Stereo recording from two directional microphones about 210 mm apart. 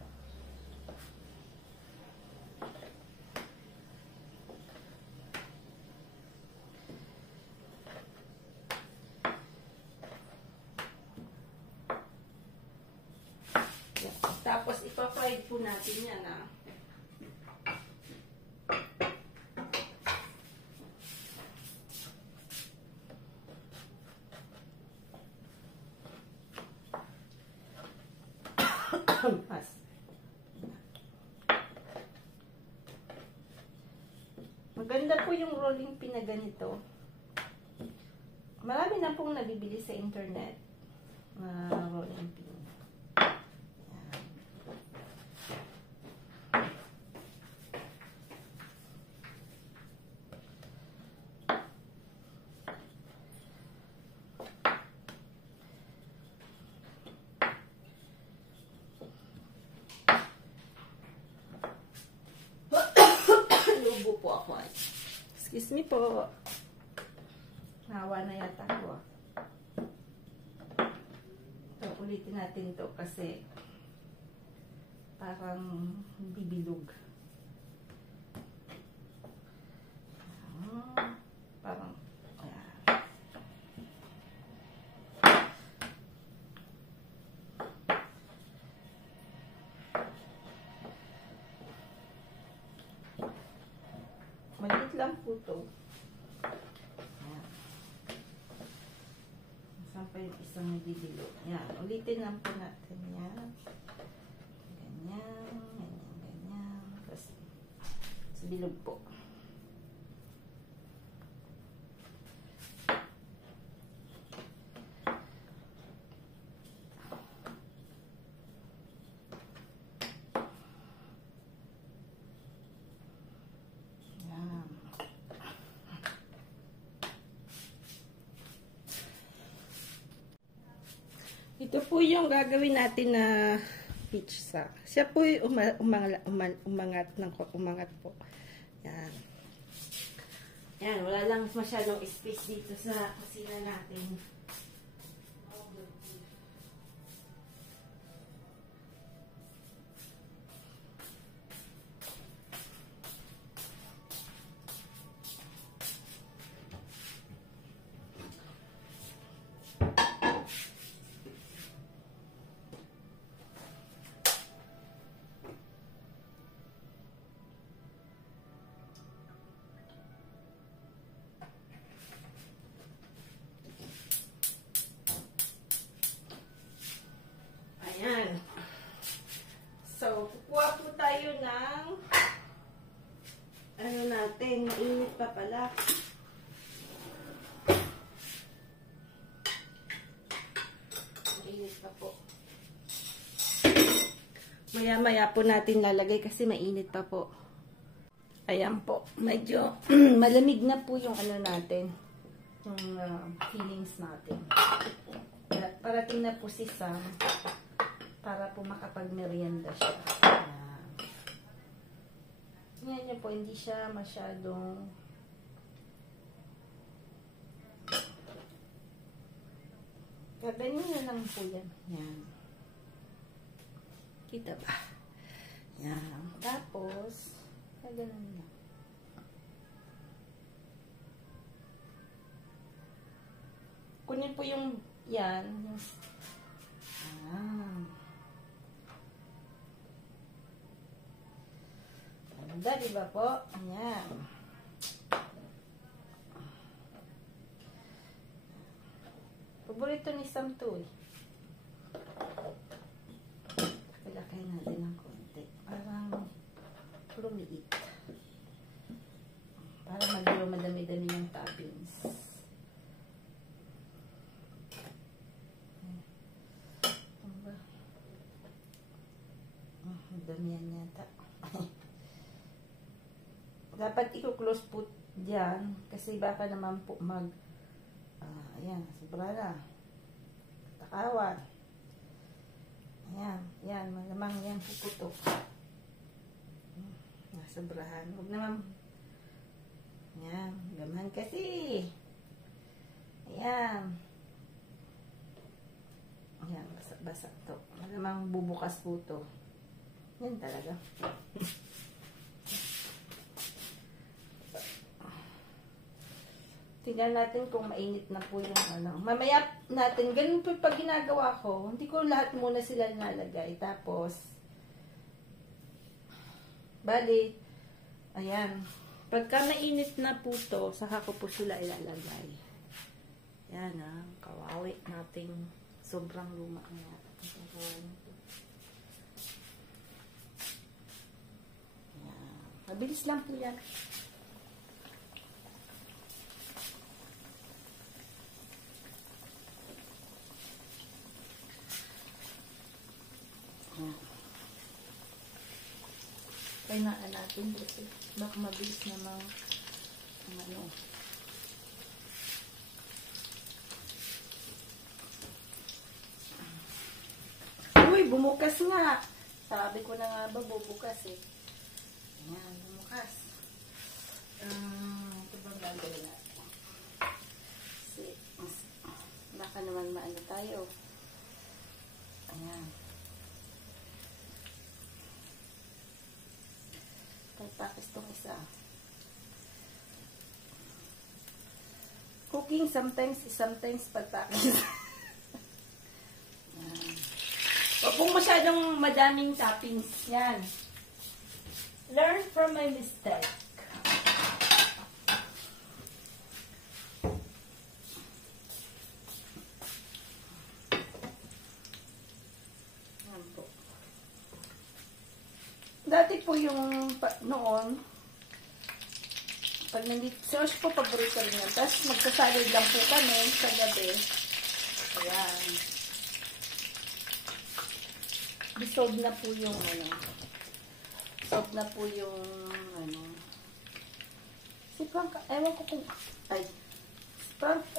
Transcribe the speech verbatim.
Tapos, ipa-fried po natin yan, ah. Maganda po yung rolling pin na ganito. Marami na pong nabibili sa internet. Uh, rolling pin. Po ako ay. Excuse me po. Nawa na yata ako. So, ulitin natin to kasi parang hindi bilog. Parang ayan. Maliit lang po ito. Ayan. Saan pa yung isang nabibilo? Ayan. Ulitin lang po natin yan. Ganyan. Ganyan. Ganyan. Tapos, sa bilog po. Ito po yung gagawin natin na pizza. Siya po yung uma, umang, umang, umangat, ng, umangat po. Yan. Yan, wala lang masyadong space dito sa kusina natin. So, kukuha po tayo ng ano natin, mainit pa pala. Mainit pa po. Maya-maya po natin lalagay kasi mainit pa po. Ayan po. Medyo malamig na po yung ano natin. Yung uh, fillings natin. Parating na po si Sam. Para po makapag-merienda siya. Ayan. Tingnan niyo po, hindi siya masyadong ganyan na lang po yan. Ayan. Kita ba? Ayan. Tapos, ganun na. Kunin po yung yan. Ah. Ganda, diba po? Ayan. Paborito ni Sam to eh. Ilakay natin ng konti. Parang lumiit. Para magiro madami-dami yung toppings. Damihan yata. Dapat i-close po dyan kasi baka naman po mag uh, ayan, sobra na takawan. Ayan, ayan, malamang yan puputok. Nasobrahan. Huwag naman ayan, gaman kasi ayan ayan, basa-basa to. Malamang bubukas po to. Yan talaga. Tingnan natin kung mainit na po yung ano. Mamaya natin, ganun po pag ginagawa ko, hindi ko lahat muna sila nalagay. Tapos, bali, ayan. Pagka mainit na po to, saka ko po sila ilalagay. Yan ah, kawawi nating sobrang luma nga. Ayan. Mabilis lang po yan. Kainaan natin kasi baka mabilis namang ano. Uy, bumukas nga. Sabi ko na nga ba bubukas eh. Ayan, bumukas. Um, ito bang gagawin natin? Kasi, baka naman maano tayo. Ayan. Pagpakis itong isa. Cooking sometimes is sometimes pagpakis. Ayan. Huwag pong masyadong madaming toppings. Yan. Learn from my mistake. Yan po. Dati po yung noon, pag nandito, si Osh po paborito rin yan. Tapos magsasalid lang po kami sa gabi. Ayan. Dissolve na po yung ano. Dissolve na po yung ano. Si Frank, ewan ko kung, ay, Frank,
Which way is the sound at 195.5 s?
25° left (ahead or behind).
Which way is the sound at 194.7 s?
45° left (ahead or behind).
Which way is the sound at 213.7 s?
20° left (ahead or behind).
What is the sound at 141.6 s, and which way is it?
Speech, 5° right (ahead or behind).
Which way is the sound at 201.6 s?
5° left (ahead or behind).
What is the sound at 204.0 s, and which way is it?
Speech, 5° left (ahead or behind).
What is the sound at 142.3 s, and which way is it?
Music, 35° right (ahead or behind).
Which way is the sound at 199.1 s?
45° left (ahead or behind).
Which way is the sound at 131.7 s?
30° left (ahead or behind).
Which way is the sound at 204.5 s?
20° right (ahead or behind).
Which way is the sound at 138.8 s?
45° left (ahead or behind).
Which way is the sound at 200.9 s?
25° left (ahead or behind).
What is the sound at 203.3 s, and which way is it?
Speech, 5° right (ahead or behind).